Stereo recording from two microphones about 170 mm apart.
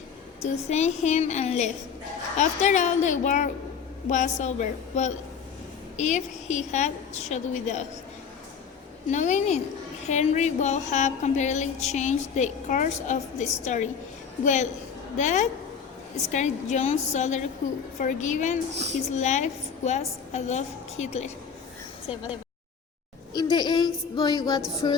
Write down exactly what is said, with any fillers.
to thank him and left. After all, the war was over, but if he had shot with us, knowing it, Henry would have completely changed the course of the story. Well, that scared young soldier who, for giving his life, was Adolf Hitler. In the eighth boy was first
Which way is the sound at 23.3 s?
25° left (ahead or behind).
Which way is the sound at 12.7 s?
45° left (ahead or behind).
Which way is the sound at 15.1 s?
45° left (ahead or behind).